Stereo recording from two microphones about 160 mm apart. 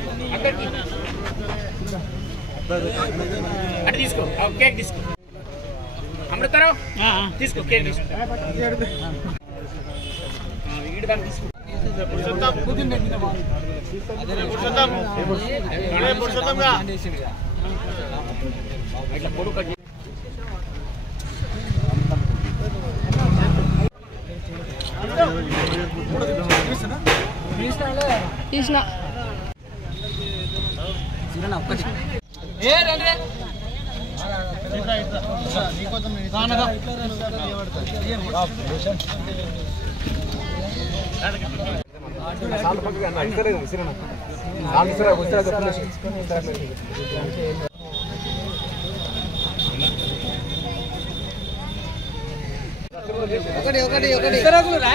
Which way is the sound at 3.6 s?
70° left (ahead or behind).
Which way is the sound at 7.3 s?
75° left (ahead or behind).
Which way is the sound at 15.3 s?
85° left.